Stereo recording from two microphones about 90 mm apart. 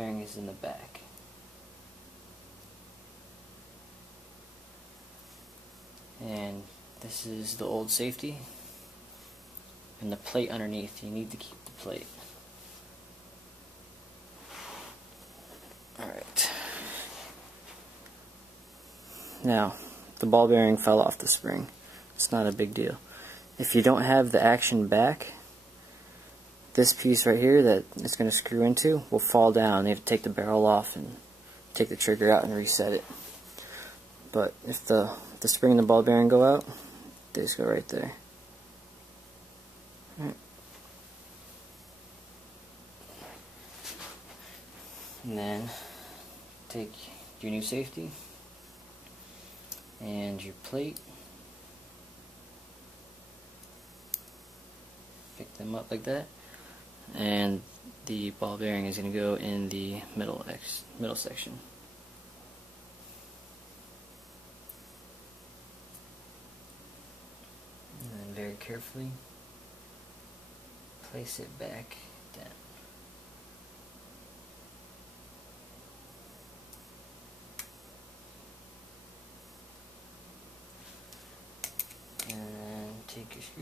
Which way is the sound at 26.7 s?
35° right (ahead or behind).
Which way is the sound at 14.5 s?
Centre (ahead or behind).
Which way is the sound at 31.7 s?
35° right (ahead or behind).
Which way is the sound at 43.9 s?
5° right (ahead or behind).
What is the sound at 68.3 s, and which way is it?
Speech, 5° left (ahead or behind).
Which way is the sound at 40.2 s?
30° right (ahead or behind).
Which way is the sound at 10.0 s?
10° right (ahead or behind).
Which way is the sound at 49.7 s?
5° right (ahead or behind).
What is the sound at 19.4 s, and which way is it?
Speech, 25° right (ahead or behind).